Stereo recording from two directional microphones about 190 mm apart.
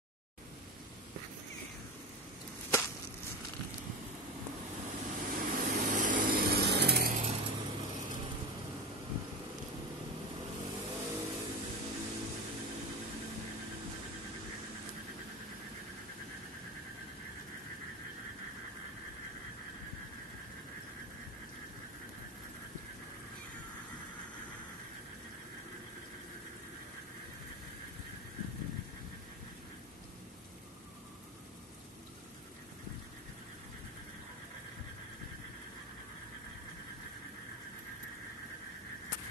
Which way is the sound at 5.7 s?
45° right (ahead or behind).